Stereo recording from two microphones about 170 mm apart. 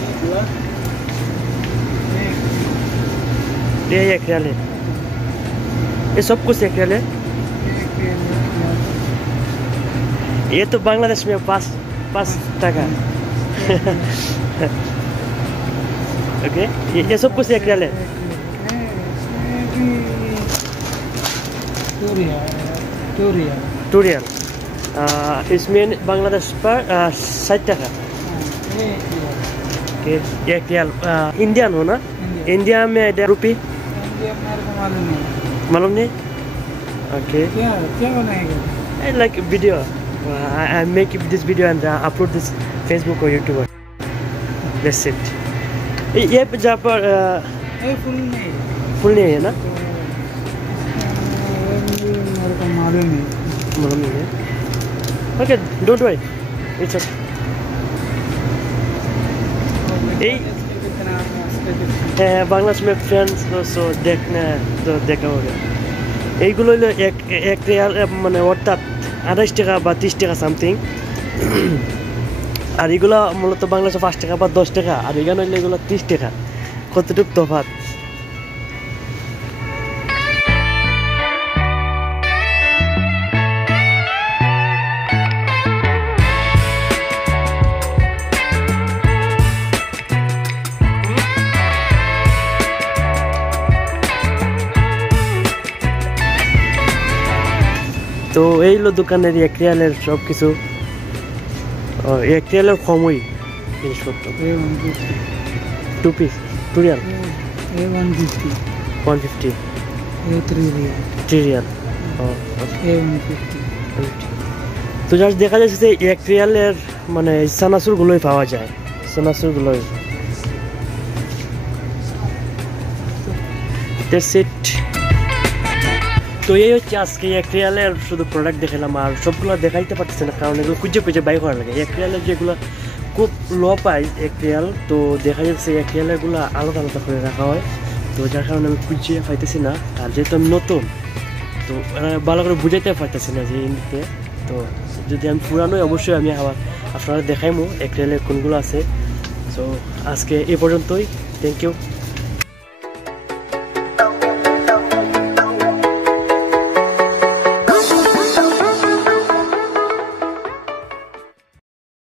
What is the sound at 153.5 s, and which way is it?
Music, centre (ahead or behind).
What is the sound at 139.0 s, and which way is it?
Speech, centre (ahead or behind).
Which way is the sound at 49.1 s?
5° left (ahead or behind).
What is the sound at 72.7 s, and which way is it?
Speech, 10° left (ahead or behind).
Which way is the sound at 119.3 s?
15° right (ahead or behind).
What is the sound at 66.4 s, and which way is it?
Speech, 5° right (ahead or behind).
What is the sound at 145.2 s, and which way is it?
Speech, 5° right (ahead or behind).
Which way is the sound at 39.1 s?
5° right (ahead or behind).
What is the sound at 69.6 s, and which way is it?
Speech, 5° right (ahead or behind).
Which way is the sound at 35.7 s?
5° left (ahead or behind).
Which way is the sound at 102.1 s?
Centre (ahead or behind).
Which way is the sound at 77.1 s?
Centre (ahead or behind).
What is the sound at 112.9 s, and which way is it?
Speech, 65° right (ahead or behind).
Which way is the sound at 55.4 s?
Centre (ahead or behind).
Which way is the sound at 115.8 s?
5° left (ahead or behind).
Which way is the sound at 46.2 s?
10° left (ahead or behind).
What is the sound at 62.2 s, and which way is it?
Speech, 10° left (ahead or behind).